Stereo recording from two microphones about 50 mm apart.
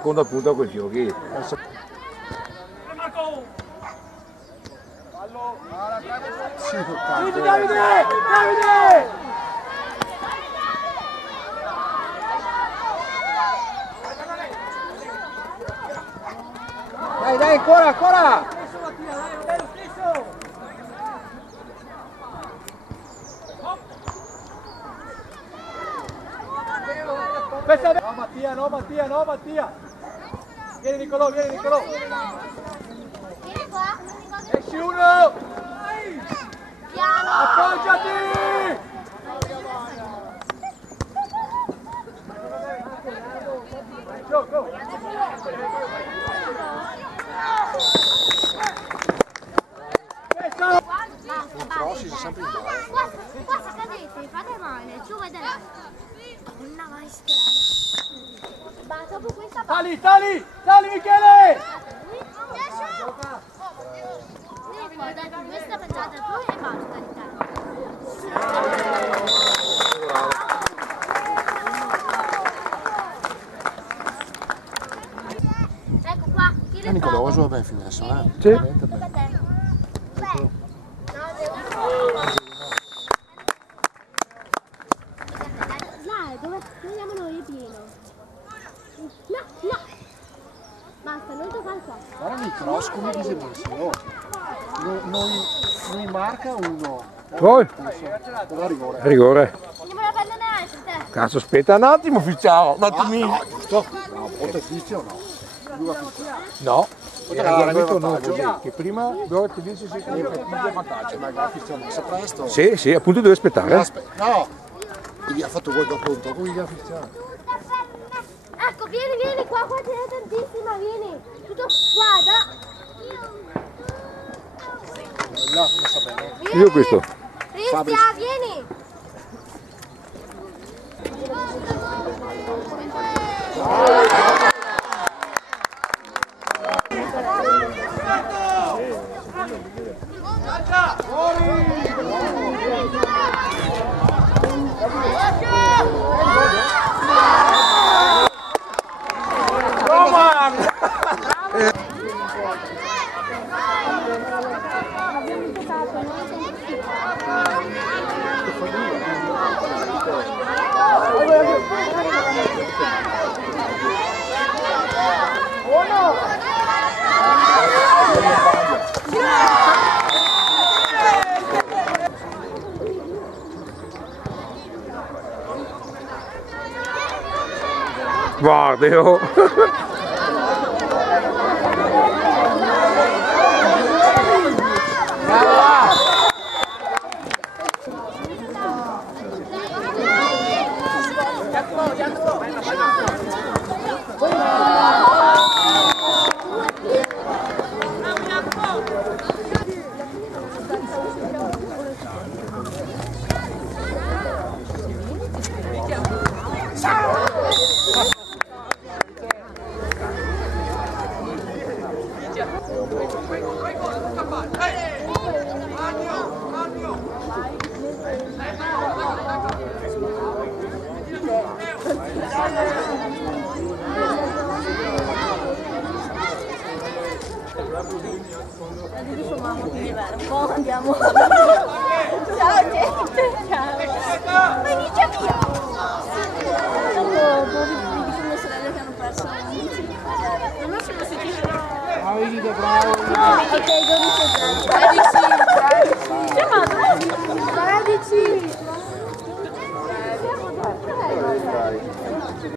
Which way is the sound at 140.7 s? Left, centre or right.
Centre.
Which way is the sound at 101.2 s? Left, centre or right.
Right.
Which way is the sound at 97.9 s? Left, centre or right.
Centre.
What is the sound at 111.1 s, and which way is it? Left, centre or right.
Speech, centre.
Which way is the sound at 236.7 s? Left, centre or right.
Centre.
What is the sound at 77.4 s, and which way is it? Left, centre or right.
Speech, centre.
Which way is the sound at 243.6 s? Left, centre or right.
Centre.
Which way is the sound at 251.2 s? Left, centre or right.
Left.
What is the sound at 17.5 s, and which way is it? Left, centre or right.
Speech, left.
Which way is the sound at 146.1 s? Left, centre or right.
Right.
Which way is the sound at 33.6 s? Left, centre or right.
Centre.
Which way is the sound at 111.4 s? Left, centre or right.
Centre.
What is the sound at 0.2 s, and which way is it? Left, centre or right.
Speech, centre.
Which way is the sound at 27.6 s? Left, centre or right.
Centre.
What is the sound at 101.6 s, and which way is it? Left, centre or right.
Speech, right.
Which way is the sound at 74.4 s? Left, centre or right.
Left.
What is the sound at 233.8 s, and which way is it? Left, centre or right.
Chatter, centre.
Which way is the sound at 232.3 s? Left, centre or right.
Centre.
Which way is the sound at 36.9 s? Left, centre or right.
Centre.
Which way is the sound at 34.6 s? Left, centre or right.
Centre.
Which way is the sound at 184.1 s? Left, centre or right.
Centre.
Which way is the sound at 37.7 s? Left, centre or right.
Centre.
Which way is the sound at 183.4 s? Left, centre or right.
Centre.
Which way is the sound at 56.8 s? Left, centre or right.
Centre.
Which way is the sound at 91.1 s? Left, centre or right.
Left.